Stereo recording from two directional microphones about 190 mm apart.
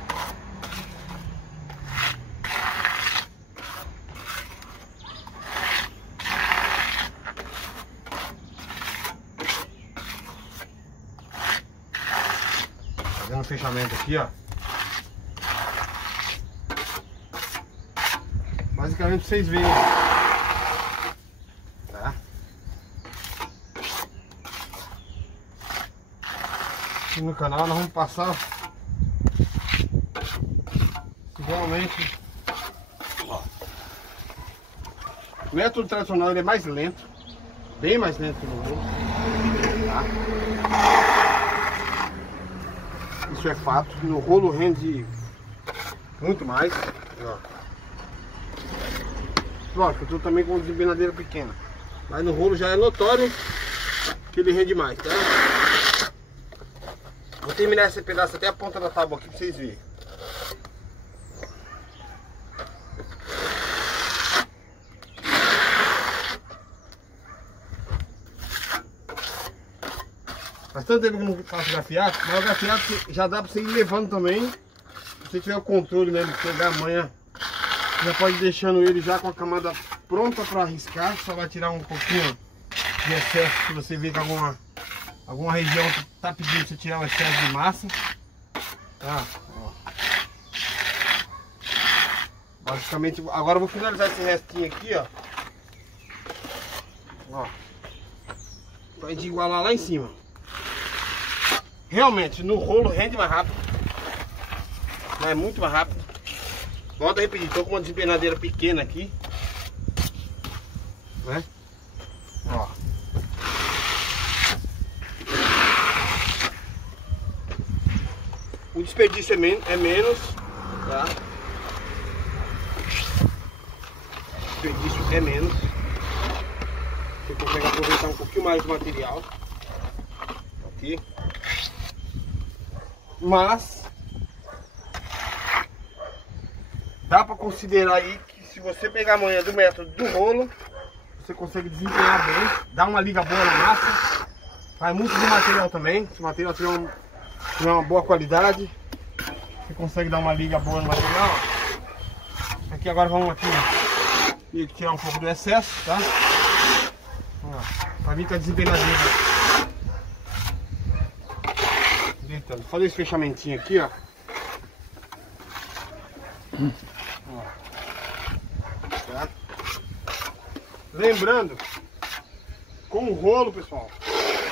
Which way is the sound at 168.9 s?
Centre (ahead or behind).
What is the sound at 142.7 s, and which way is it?
Speech, centre (ahead or behind).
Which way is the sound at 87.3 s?
Centre (ahead or behind).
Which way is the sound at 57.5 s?
Centre (ahead or behind).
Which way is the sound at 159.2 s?
15° left (ahead or behind).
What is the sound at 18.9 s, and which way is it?
Roar, centre (ahead or behind).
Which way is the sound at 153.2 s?
10° left (ahead or behind).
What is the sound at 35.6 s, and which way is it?
Speech, 5° right (ahead or behind).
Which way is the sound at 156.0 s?
15° left (ahead or behind).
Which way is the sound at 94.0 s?
10° left (ahead or behind).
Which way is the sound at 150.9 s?
10° left (ahead or behind).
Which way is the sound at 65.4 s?
Centre (ahead or behind).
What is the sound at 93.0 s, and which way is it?
Speech, 10° right (ahead or behind).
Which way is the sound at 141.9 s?
5° left (ahead or behind).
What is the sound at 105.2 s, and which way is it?
Speech, 10° left (ahead or behind).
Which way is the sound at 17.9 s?
Centre (ahead or behind).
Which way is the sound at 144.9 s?
Centre (ahead or behind).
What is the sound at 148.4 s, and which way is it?
Speech, 15° left (ahead or behind).